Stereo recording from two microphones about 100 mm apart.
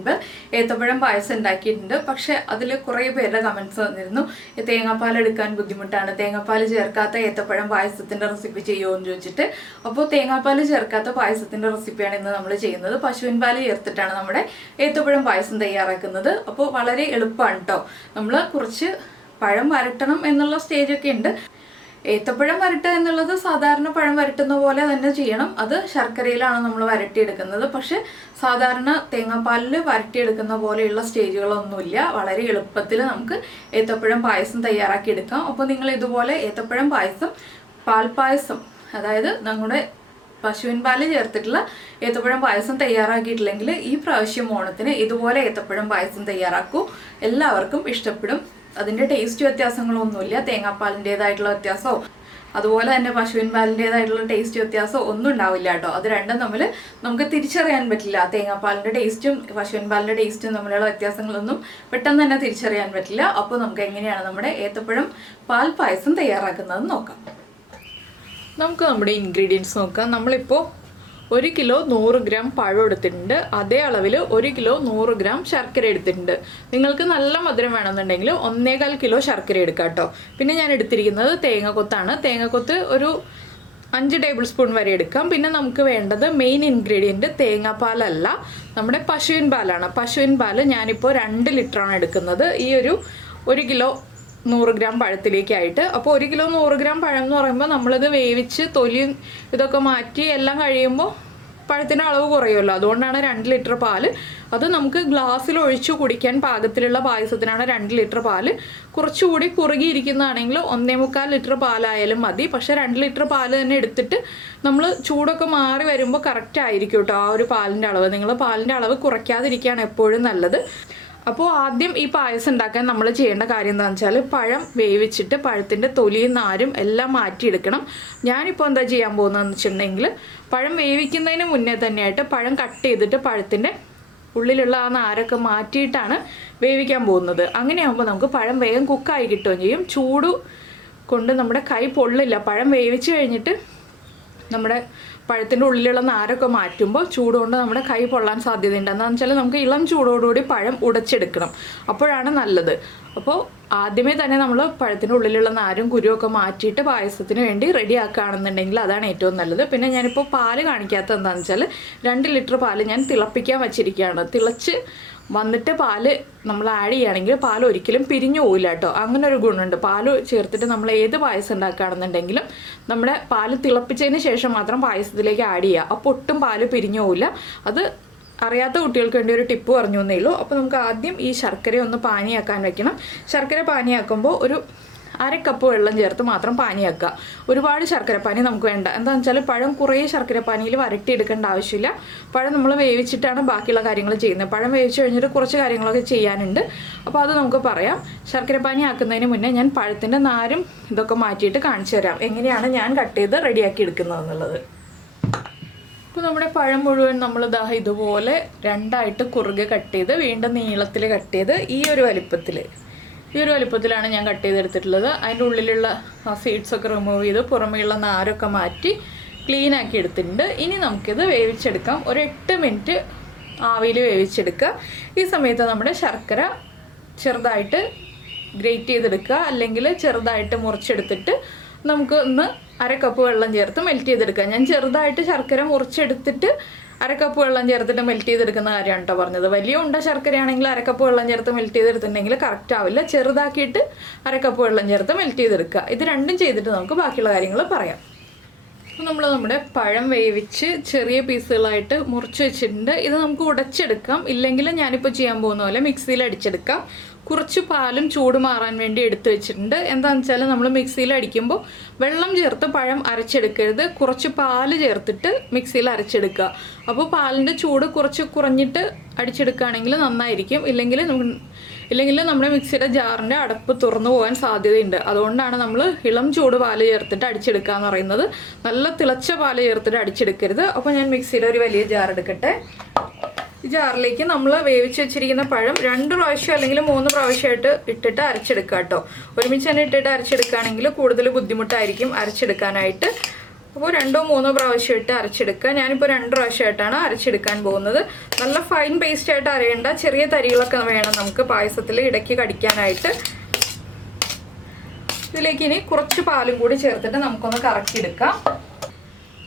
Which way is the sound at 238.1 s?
35° left (ahead or behind).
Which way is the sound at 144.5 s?
50° left (ahead or behind).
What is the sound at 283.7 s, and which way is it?
A woman's voice, 25° left (ahead or behind).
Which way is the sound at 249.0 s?
30° left (ahead or behind).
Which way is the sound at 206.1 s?
35° left (ahead or behind).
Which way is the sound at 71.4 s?
40° left (ahead or behind).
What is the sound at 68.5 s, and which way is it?
A woman's voice, 40° left (ahead or behind).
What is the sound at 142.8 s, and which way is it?
A woman's voice, 40° left (ahead or behind).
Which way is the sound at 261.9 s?
40° left (ahead or behind).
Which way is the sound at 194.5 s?
50° left (ahead or behind).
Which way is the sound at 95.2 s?
40° left (ahead or behind).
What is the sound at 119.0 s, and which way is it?
A woman's voice, 45° left (ahead or behind).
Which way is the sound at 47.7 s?
Centre (ahead or behind).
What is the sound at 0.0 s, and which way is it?
A woman's voice, centre (ahead or behind).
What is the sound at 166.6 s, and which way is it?
A woman's voice, 40° left (ahead or behind).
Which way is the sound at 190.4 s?
40° left (ahead or behind).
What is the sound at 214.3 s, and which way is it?
A woman's voice, 40° left (ahead or behind).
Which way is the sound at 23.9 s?
Centre (ahead or behind).